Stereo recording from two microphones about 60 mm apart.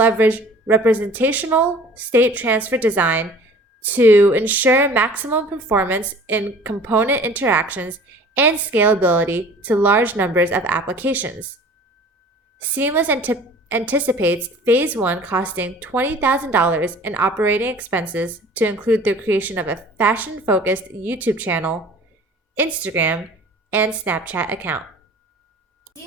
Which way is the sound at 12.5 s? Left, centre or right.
Right.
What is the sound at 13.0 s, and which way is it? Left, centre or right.
A woman's voice, right.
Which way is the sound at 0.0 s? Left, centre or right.
Right.